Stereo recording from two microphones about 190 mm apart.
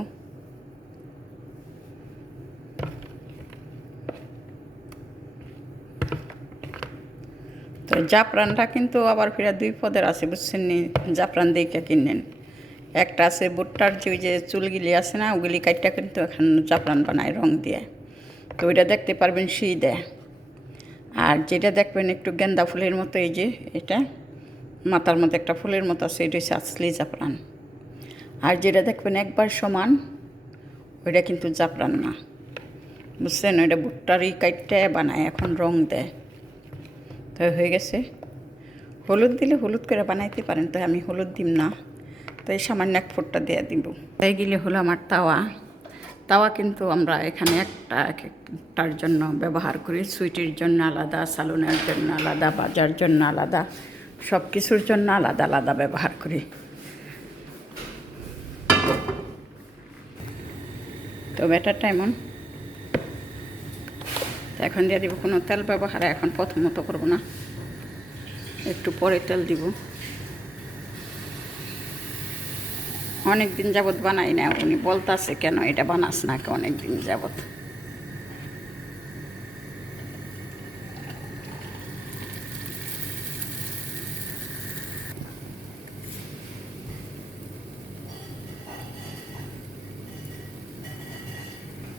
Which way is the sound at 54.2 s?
5° left (ahead or behind).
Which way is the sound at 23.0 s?
Centre (ahead or behind).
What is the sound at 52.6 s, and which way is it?
A woman's voice, 35° left (ahead or behind).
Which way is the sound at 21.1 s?
5° left (ahead or behind).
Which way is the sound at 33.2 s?
Centre (ahead or behind).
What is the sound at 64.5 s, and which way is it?
Speech, centre (ahead or behind).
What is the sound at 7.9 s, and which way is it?
A woman's voice, centre (ahead or behind).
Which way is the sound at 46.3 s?
5° right (ahead or behind).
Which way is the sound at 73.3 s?
Centre (ahead or behind).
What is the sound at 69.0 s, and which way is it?
Speech, centre (ahead or behind).